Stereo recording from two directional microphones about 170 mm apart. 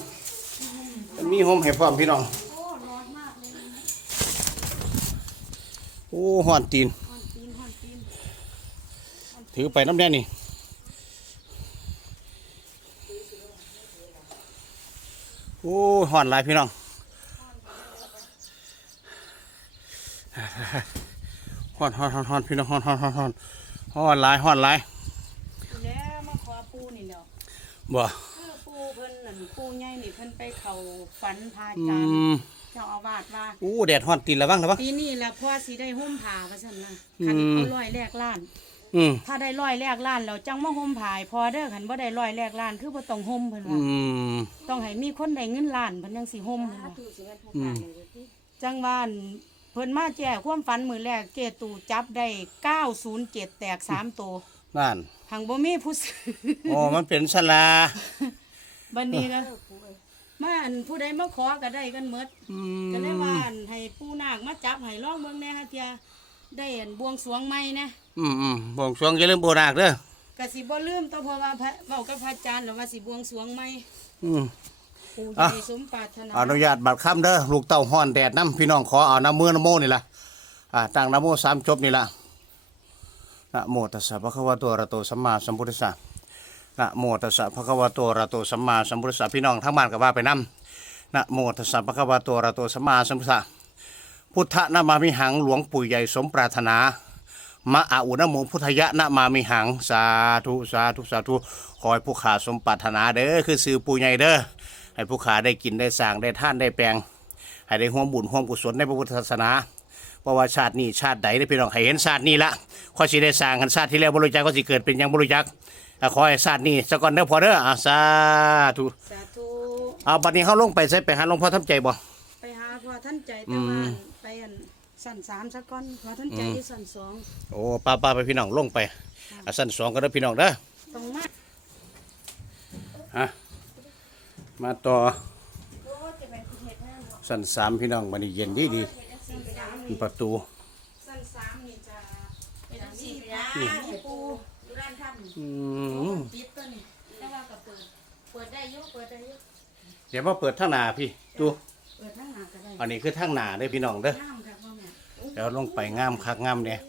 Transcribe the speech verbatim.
มีโฮมให้พร้อมพี่น้องโอ้ร้อนมากเลยโอ้ห่อนตีนห่อนตีนห่อนตีนถือไปน้ำแดงนี่โอ้ห่อนหลายพี่น้องห่อนห่อนห่อนห่อนพี่น้องห่อนห่อนห่อนห่อนห่อนหลายห่อนหลายแล้วมาขอปูนี่เนาะบ่ปูเพิ่นนั่นปูใหญ่นี่เพิ่นไปเข้าฝันพาจารย์เจ้าอาวาสว่าโอ้แดดห่อนตีนระวังระวังปีนี้ล่ะพ่อสิได้ห่มผ้าว่าซั่นนะคันเอาร้อยแรกล้านอืมถ้าได้ร้อยแรกล้านแล้วจังมาห่มผ้าพอเด้อคันบ่ได้ร้อยแรกล้านคือบ่ต้องห่มเพิ่นว่าอืมต้องให้มีคนได้เงินล้านเพิ่นจังสิห่มอืมจังว่าเพิ่นมาแจ้ความฝันมื้อแรกเกตูจับได้เก้าศูนย์เจ็ดแตกสามตัวนั่นทางบ่มีผู้ซื้ออ๋อมันเป็นสลาบัดนี้นะมาอันผู้ใดมาขอก็ได้กันหมดก็เลยว่าให้ปู่นาคมาจับให้ลองเบิ่งแหน่ฮะเที่ยได้อันบวงสรวงใหม่นะอืมๆบวงสรวงอย่าลืมปู่นาคเด้อก็สิบ่ลืมต่อเพราะว่าเว้ากับพระอาจารย์แล้วว่าสิบวงสรวงใหม่อืมปู่ใหญ่สมปรารถนาอนุญาตบัดค่ำเด้อลูกเต้าฮ้อนแดดน้ำพี่น้องขอเอาน้ำมือน้ำโมนี่ล่ะอ่าตั้งน้ำโมสามจบนี่ล่ะนะโมตัสสะภะคะวะโตอะระหะโตสัมมาสัมพุทธัสสะนะโมตัสสะภะคะวะโตอะระหะโตสัมมาสัมพุทธัสสะพี่น้องทั้งบ้านก็ว่าไปนำนะโมตัสสะภะคะวะโตอะระหะโตสัมมาสัมพุทธัสสะพุทธนะมามิหังหลวงปู่ใหญ่สมปรารถนามะอาอุนะโมพุทธยะนะมามิหังสาธุสาธุสาธุขอให้ผู้ขาสมปรารถนาเด้อคือสื่อปู่ใหญ่เด้อให้ผู้ขาได้กินได้สร้างได้ท่านได้แปลงให้ได้ห่วงบุญห่วงกุศลในพระพุทธศาสนาเพราะว่าชาตินี้ชาติใดได้พี่น้องให้เห็นชาตินี้ละขอสิได้สร้างกันชาติที่แล้วบริจาคก็สิเกิดเป็นยังบริจาคขอให้ชาตินี้สักก่อนเด้อพอเด้อสาธุสาธุเอาบัดนี้เขาลงไปใส่ไปหาหลวงพ่อท่านใจบ่ไปหาพ่อท่านใจแต่ว่าไปอันสั้นสามสักก่อนพ่อท่านใจที่สั้นสองโอ้ป้าป้าไปพี่น้องลงไปสั้นสองก็ได้พี่น้องเด้อตรงมาฮะมาต่อสั้นสามพี่น้องมันเย็นดีดีประตูสั้นสามนี่จะเป็นสีนี่ปูดูด้านข้างปิดตัวนี้แต่ว่าก็เปิดเปิดได้ยุเปิดได้ยุเดี๋ยวมาเปิดทางหน้าพี่ดูเปิดทางหน้าก็ได้อันนี้คือทางหน้าได้พี่น้องเด้อเดี๋ยวลงไปงามคักงามเนี่ย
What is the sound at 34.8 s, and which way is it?
Speech, 70° right (ahead or behind).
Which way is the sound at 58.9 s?
35° right (ahead or behind).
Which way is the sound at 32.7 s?
70° right (ahead or behind).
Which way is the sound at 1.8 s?
20° right (ahead or behind).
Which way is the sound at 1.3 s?
10° right (ahead or behind).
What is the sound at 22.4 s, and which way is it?
Speech, 15° right (ahead or behind).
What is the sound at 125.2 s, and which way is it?
Speech, 15° right (ahead or behind).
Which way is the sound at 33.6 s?
5° left (ahead or behind).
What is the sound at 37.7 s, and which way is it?
Speech, 65° right (ahead or behind).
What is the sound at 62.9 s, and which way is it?
Speech, 45° right (ahead or behind).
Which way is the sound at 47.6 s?
5° left (ahead or behind).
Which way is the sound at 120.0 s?
15° right (ahead or behind).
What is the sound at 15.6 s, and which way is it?
Speech, 10° right (ahead or behind).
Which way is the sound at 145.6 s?
5° left (ahead or behind).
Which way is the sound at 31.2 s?
70° right (ahead or behind).